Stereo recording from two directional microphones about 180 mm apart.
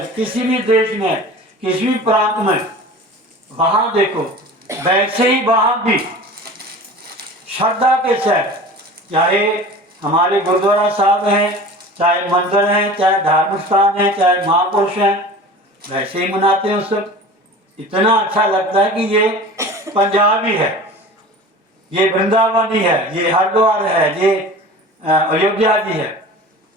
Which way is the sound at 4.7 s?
15° right (ahead or behind).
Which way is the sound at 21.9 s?
25° right (ahead or behind).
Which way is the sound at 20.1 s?
30° right (ahead or behind).